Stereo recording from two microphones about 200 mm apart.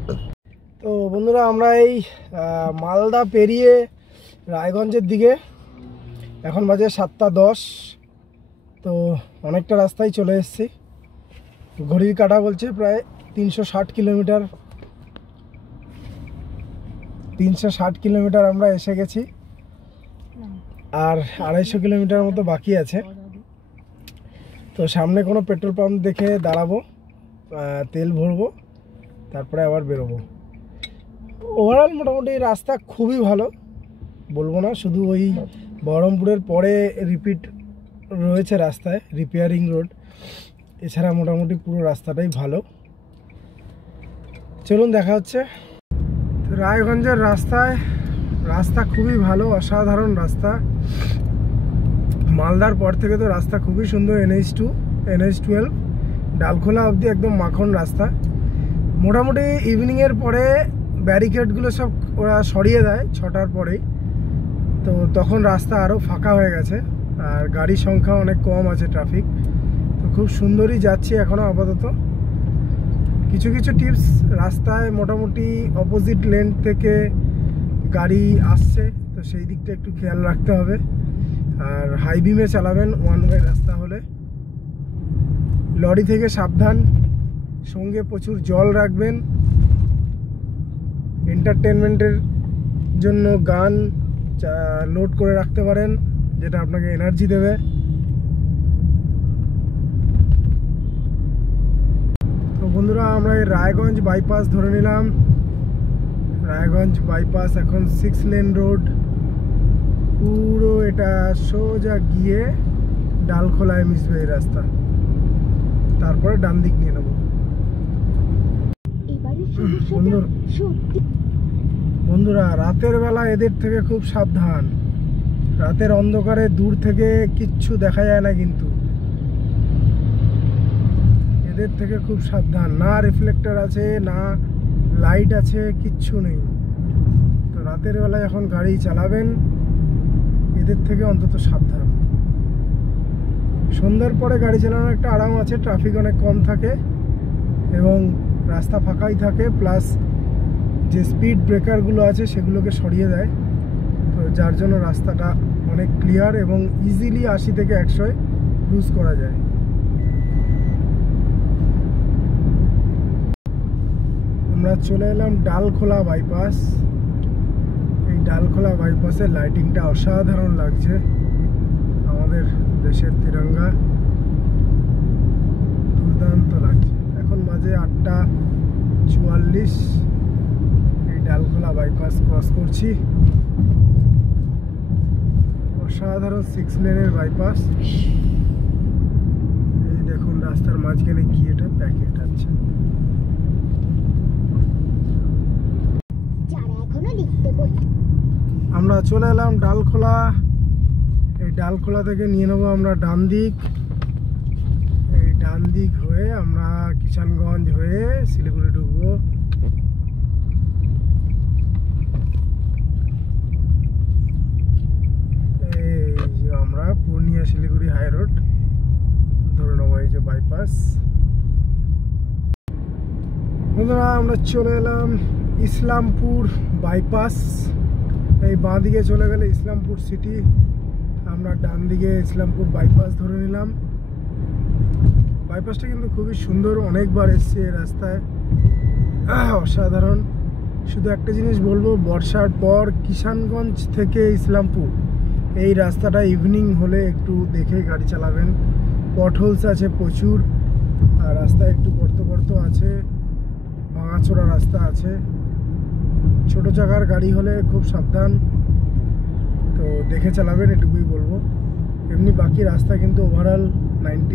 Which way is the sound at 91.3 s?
15° right (ahead or behind).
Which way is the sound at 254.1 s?
15° right (ahead or behind).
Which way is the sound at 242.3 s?
15° right (ahead or behind).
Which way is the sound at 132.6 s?
10° right (ahead or behind).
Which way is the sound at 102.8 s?
10° right (ahead or behind).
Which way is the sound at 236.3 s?
15° right (ahead or behind).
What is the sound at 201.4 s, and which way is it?
Speech, 15° right (ahead or behind).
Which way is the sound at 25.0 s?
Centre (ahead or behind).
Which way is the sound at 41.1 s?
5° right (ahead or behind).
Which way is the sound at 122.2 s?
10° right (ahead or behind).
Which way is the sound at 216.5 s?
10° right (ahead or behind).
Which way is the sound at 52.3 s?
10° right (ahead or behind).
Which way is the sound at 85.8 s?
15° right (ahead or behind).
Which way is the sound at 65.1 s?
10° right (ahead or behind).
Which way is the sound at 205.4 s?
15° right (ahead or behind).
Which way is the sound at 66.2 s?
10° right (ahead or behind).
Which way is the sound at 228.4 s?
15° right (ahead or behind).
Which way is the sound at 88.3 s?
10° right (ahead or behind).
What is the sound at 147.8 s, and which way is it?
Speech, 10° right (ahead or behind).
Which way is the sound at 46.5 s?
10° right (ahead or behind).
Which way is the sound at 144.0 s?
15° right (ahead or behind).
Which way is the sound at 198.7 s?
15° right (ahead or behind).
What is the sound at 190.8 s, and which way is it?
Speech, 15° right (ahead or behind).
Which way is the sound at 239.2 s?
20° right (ahead or behind).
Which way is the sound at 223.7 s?
20° right (ahead or behind).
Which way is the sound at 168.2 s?
15° right (ahead or behind).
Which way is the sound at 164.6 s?
15° right (ahead or behind).